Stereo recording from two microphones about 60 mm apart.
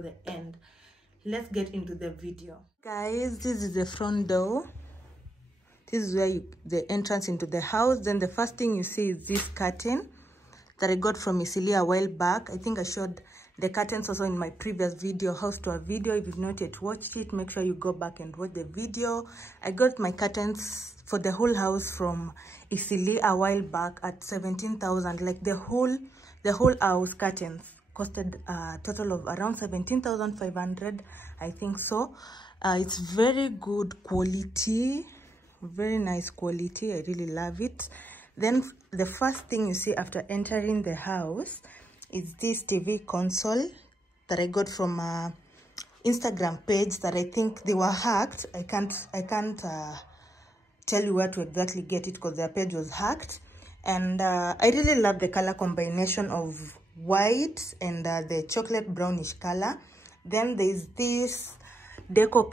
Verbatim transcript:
the end. Let's get into the video. Guys, this is the front door. This is where you, the entrance into the house. Then the first thing you see is this curtain that I got from Isilia a while back. I think I showed the curtains also in my previous video, house tour video. If you've not yet watched it, make sure you go back and watch the video. I got my curtains for the whole house from Isilia a while back at seventeen thousand. Like the whole the whole house curtains costed a total of around seventeen thousand five hundred, I think so. Uh, it's very good quality, very nice quality. I really love it. Then the first thing you see after entering the house is this T V console that I got from a Instagram page that I think they were hacked. I can't I can't uh, tell you where to exactly get it because their page was hacked. And uh, I really love the color combination of white and uh, the chocolate brownish color. Then there's this deco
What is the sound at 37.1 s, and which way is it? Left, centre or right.
Speech, left.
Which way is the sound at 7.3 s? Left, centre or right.
Left.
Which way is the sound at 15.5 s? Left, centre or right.
Left.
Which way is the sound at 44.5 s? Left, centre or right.
Left.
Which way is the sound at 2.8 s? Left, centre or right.
Left.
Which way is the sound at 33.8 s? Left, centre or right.
Left.